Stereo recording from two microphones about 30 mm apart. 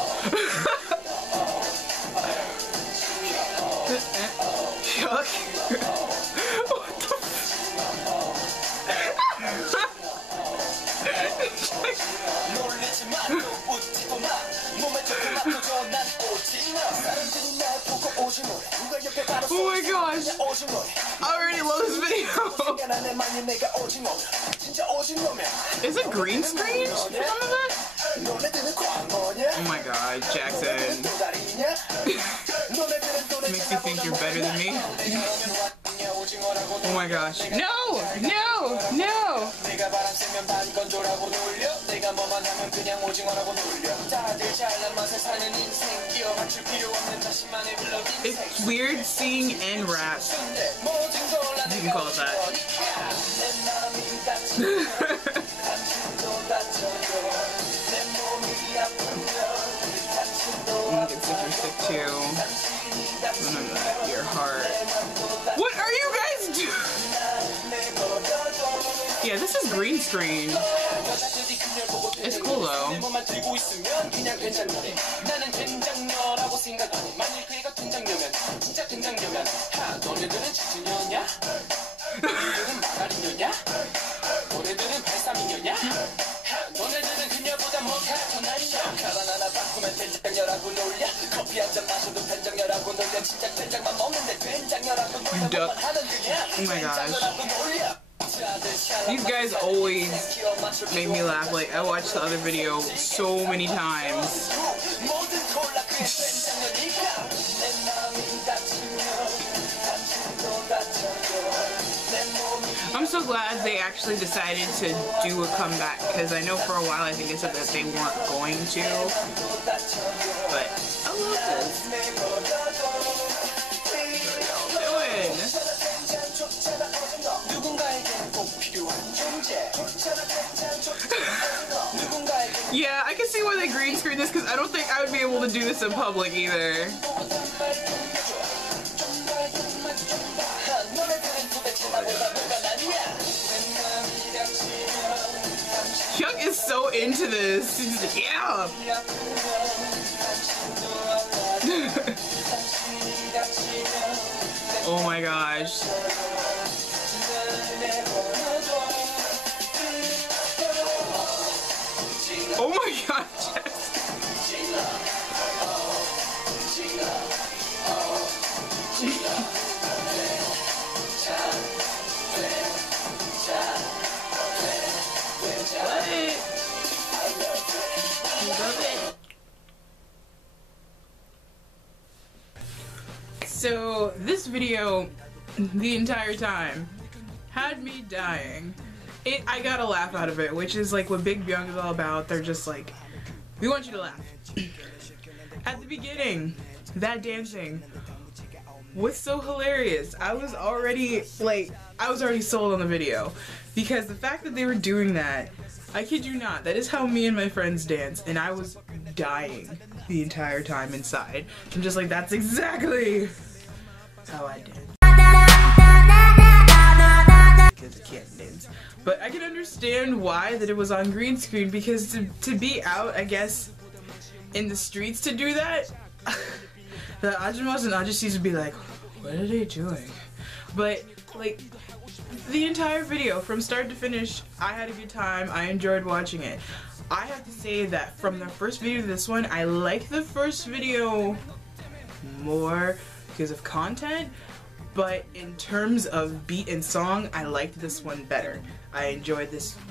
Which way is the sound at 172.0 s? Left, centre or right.
Right.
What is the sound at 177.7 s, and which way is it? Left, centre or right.
Music, right.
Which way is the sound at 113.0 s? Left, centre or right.
Centre.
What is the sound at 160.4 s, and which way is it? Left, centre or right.
Music, right.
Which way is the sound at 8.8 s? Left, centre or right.
Centre.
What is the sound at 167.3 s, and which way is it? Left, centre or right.
Music, right.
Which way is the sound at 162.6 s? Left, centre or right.
Centre.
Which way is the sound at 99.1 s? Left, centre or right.
Centre.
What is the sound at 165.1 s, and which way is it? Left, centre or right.
Music, right.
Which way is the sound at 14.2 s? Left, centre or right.
Right.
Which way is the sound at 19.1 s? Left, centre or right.
Centre.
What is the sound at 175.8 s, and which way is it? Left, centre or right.
Music, centre.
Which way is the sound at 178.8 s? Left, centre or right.
Centre.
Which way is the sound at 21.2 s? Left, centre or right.
Centre.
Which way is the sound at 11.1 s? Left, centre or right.
Centre.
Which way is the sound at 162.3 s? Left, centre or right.
Right.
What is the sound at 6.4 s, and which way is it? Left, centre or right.
Music, centre.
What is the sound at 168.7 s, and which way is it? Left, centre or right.
Music, right.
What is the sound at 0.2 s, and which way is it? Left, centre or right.
Cough, centre.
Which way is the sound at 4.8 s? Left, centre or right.
Centre.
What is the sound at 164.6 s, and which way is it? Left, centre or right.
Music, right.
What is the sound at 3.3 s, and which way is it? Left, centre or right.
Music, right.